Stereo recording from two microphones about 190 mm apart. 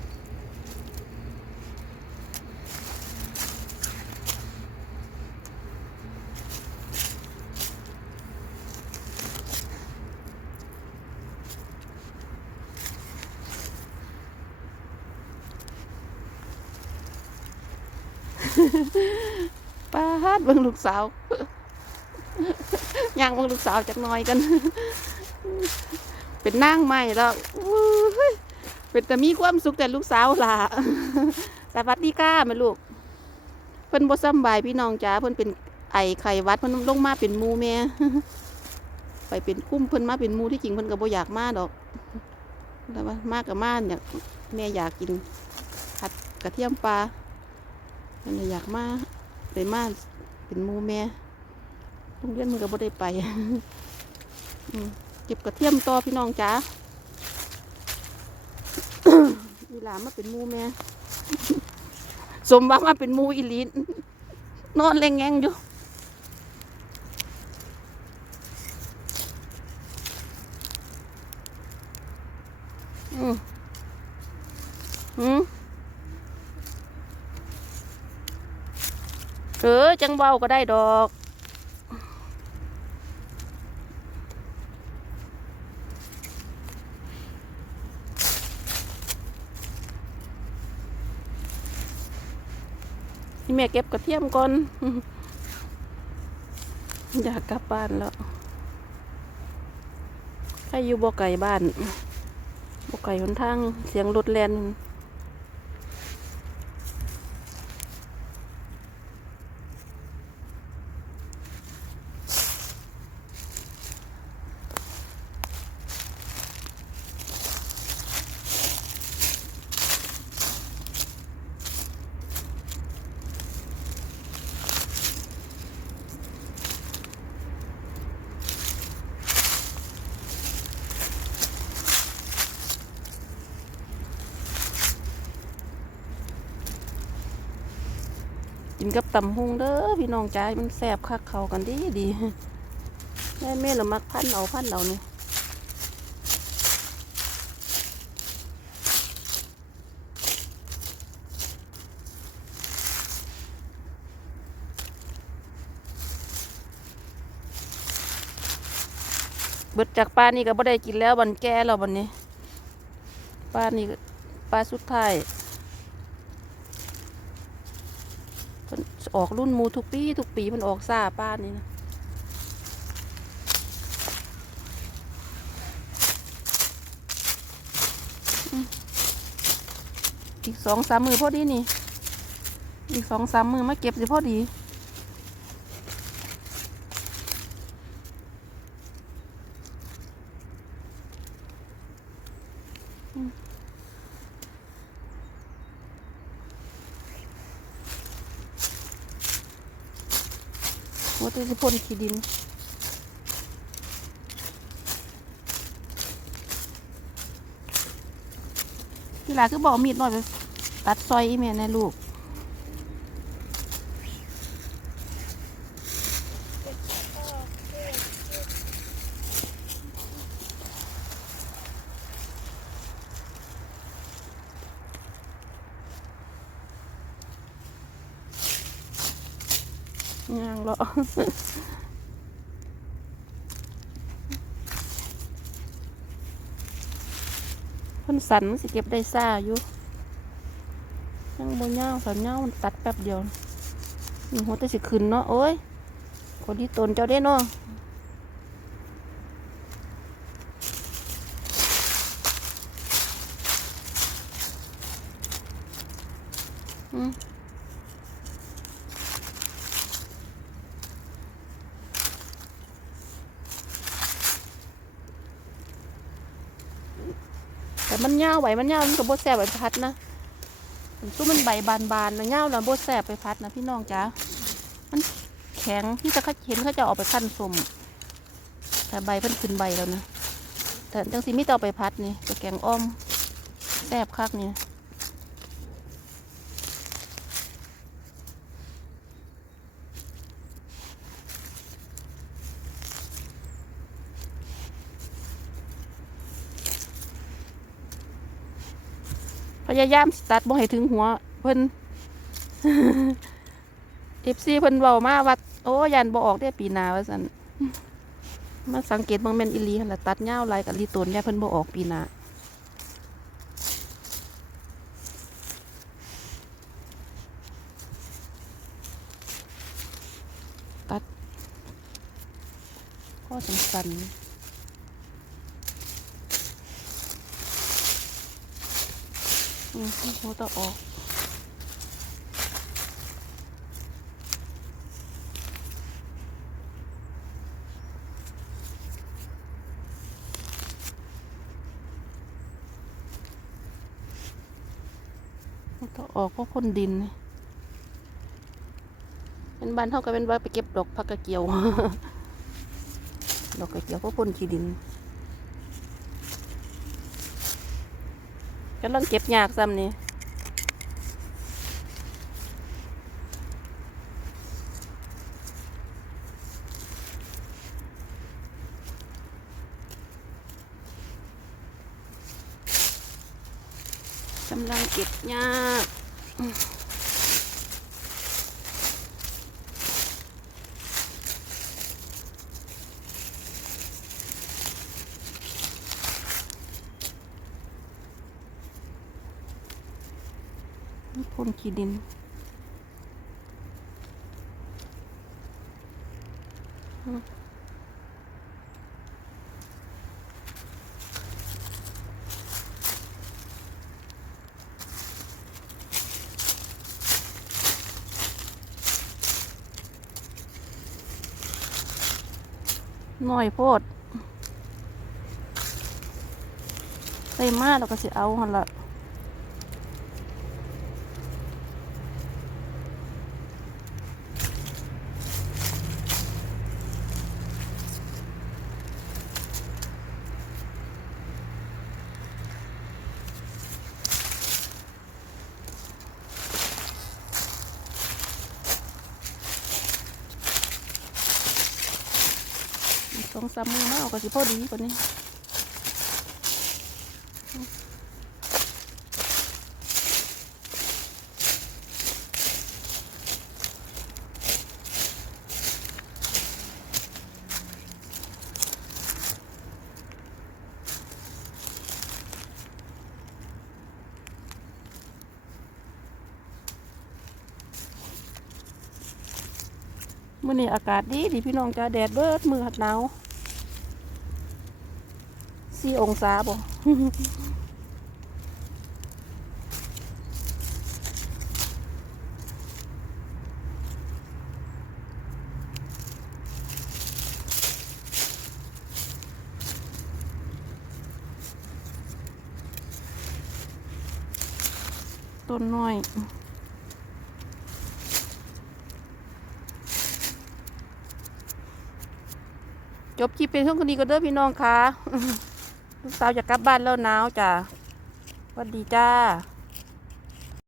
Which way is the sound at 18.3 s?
10° left (ahead or behind).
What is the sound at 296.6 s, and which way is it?
Crunch, 5° right (ahead or behind).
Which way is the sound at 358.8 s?
10° right (ahead or behind).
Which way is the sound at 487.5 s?
35° right (ahead or behind).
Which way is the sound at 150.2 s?
35° right (ahead or behind).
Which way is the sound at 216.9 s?
35° left (ahead or behind).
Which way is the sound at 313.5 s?
25° right (ahead or behind).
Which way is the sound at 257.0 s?
Centre (ahead or behind).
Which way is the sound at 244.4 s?
10° right (ahead or behind).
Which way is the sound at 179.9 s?
25° left (ahead or behind).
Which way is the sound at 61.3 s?
Centre (ahead or behind).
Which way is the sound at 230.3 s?
5° right (ahead or behind).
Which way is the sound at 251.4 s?
20° right (ahead or behind).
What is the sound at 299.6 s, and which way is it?
Speech, centre (ahead or behind).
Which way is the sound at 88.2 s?
10° left (ahead or behind).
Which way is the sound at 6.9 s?
45° right (ahead or behind).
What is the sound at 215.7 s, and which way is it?
Zipper, 70° right (ahead or behind).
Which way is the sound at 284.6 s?
20° right (ahead or behind).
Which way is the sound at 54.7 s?
Centre (ahead or behind).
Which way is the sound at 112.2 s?
15° right (ahead or behind).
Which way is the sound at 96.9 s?
5° right (ahead or behind).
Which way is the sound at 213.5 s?
25° right (ahead or behind).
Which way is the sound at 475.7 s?
20° right (ahead or behind).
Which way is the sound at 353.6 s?
10° right (ahead or behind).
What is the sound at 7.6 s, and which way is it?
Squish, 35° right (ahead or behind).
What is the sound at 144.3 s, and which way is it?
Speech, 15° right (ahead or behind).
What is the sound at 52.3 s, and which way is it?
Speech, 10° left (ahead or behind).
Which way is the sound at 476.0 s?
15° right (ahead or behind).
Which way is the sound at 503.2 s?
Centre (ahead or behind).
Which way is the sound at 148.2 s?
25° right (ahead or behind).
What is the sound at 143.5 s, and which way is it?
Speech, 15° right (ahead or behind).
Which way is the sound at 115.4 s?
10° right (ahead or behind).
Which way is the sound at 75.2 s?
5° right (ahead or behind).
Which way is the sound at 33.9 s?
5° left (ahead or behind).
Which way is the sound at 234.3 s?
60° right (ahead or behind).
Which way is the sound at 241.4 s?
5° right (ahead or behind).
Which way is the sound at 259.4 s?
10° right (ahead or behind).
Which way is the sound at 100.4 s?
5° right (ahead or behind).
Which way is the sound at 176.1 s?
10° right (ahead or behind).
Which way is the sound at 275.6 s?
Centre (ahead or behind).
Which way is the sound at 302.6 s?
Centre (ahead or behind).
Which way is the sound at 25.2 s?
Centre (ahead or behind).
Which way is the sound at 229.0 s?
25° right (ahead or behind).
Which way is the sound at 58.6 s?
15° right (ahead or behind).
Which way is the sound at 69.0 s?
20° right (ahead or behind).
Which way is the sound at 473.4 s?
5° left (ahead or behind).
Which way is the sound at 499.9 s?
50° right (ahead or behind).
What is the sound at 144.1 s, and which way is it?
Speech, 35° right (ahead or behind).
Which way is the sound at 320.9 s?
Centre (ahead or behind).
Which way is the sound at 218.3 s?
60° left (ahead or behind).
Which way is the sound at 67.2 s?
40° right (ahead or behind).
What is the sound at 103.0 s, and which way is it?
Speech, 10° right (ahead or behind).